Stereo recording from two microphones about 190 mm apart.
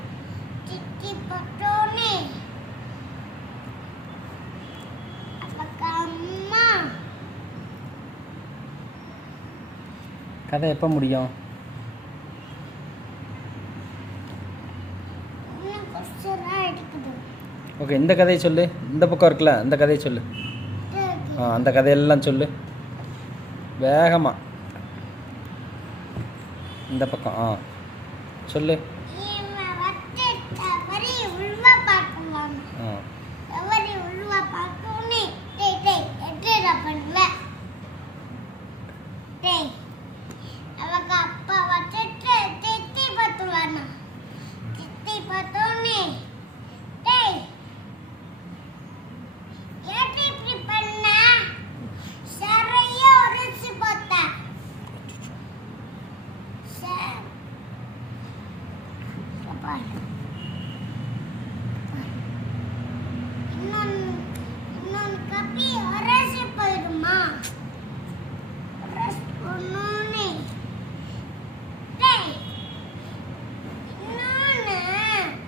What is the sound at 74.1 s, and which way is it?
Baby cry, 25° left (ahead or behind).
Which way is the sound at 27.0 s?
20° left (ahead or behind).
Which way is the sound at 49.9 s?
20° left (ahead or behind).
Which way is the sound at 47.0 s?
25° left (ahead or behind).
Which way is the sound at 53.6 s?
25° left (ahead or behind).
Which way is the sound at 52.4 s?
25° left (ahead or behind).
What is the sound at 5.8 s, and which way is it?
Child singing, 15° left (ahead or behind).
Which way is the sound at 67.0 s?
20° left (ahead or behind).